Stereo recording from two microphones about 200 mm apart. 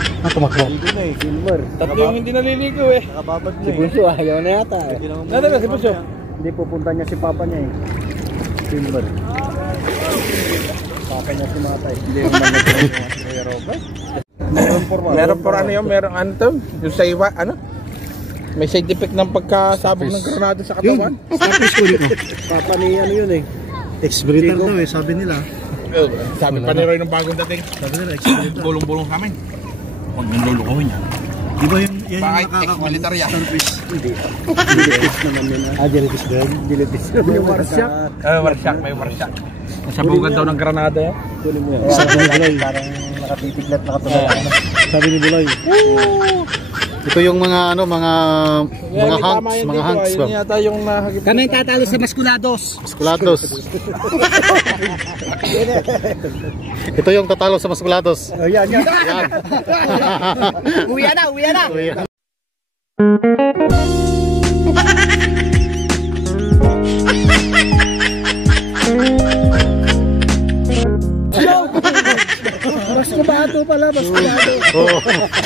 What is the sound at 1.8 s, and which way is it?
Speech, 35° right (ahead or behind).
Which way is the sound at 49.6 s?
5° left (ahead or behind).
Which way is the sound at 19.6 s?
30° right (ahead or behind).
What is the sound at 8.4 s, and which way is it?
Boat, 45° right (ahead or behind).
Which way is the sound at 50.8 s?
15° left (ahead or behind).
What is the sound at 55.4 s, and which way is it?
Speech, 55° right (ahead or behind).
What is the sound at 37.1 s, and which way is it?
Speech, 55° right (ahead or behind).